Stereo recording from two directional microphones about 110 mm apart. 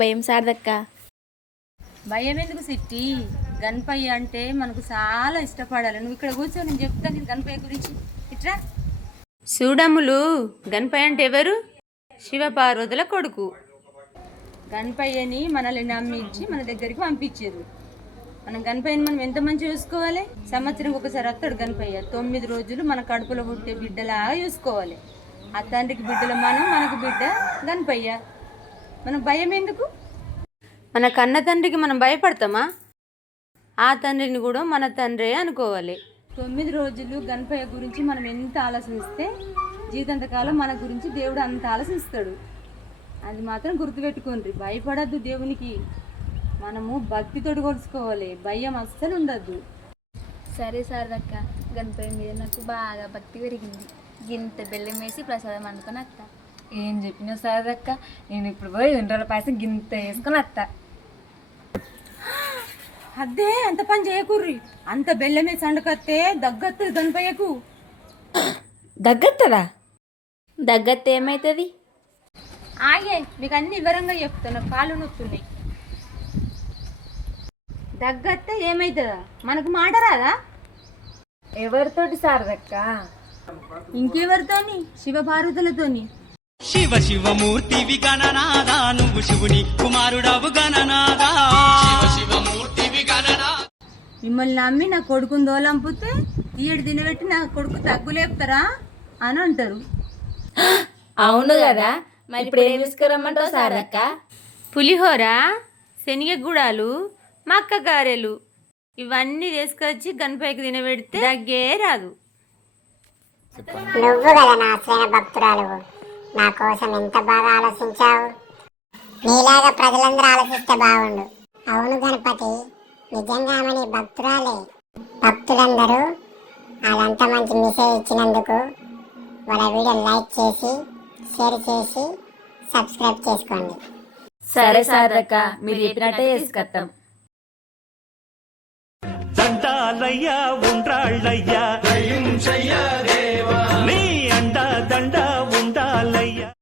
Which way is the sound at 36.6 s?
35° right (ahead or behind).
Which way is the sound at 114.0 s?
15° right (ahead or behind).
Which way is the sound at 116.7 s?
15° right (ahead or behind).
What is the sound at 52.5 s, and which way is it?
A woman's voice, 15° right (ahead or behind).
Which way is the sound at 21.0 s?
20° right (ahead or behind).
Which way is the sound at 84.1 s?
25° right (ahead or behind).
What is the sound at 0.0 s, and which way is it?
A woman's voice, 90° left.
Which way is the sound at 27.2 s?
20° right (ahead or behind).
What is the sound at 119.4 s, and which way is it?
A woman's voice, 15° left (ahead or behind).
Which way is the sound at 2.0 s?
15° right (ahead or behind).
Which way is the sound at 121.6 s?
25° left (ahead or behind).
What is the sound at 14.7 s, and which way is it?
A woman's voice, 15° right (ahead or behind).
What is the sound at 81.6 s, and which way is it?
Speech, 30° right (ahead or behind).